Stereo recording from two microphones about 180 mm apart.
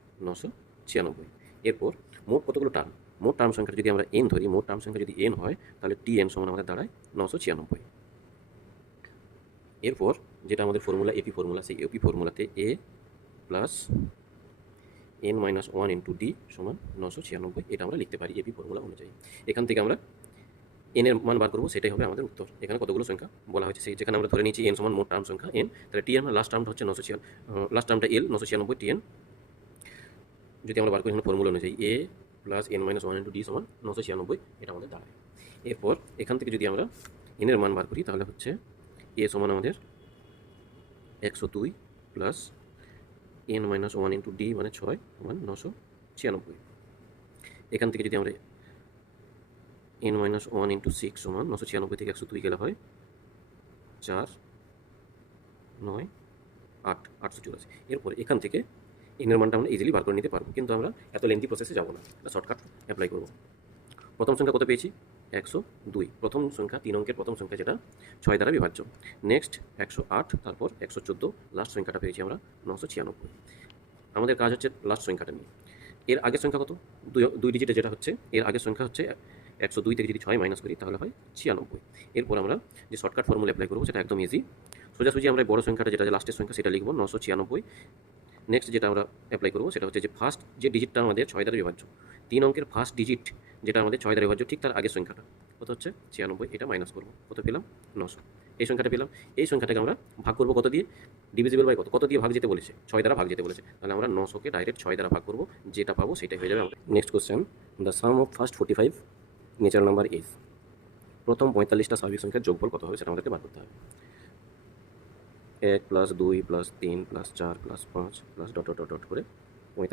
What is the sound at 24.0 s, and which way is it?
Speech, 60° right (ahead or behind).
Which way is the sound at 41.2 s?
60° right (ahead or behind).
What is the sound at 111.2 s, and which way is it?
Speech, 70° right (ahead or behind).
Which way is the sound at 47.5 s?
65° right (ahead or behind).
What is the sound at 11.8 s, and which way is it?
Speech, 60° right (ahead or behind).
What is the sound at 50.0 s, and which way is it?
Speech, 65° right (ahead or behind).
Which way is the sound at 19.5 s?
55° right (ahead or behind).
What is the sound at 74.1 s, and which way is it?
Speech, 60° right (ahead or behind).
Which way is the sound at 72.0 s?
60° right (ahead or behind).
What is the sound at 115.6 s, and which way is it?
Speech, 60° right (ahead or behind).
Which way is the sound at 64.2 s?
65° right (ahead or behind).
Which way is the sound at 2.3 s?
50° right (ahead or behind).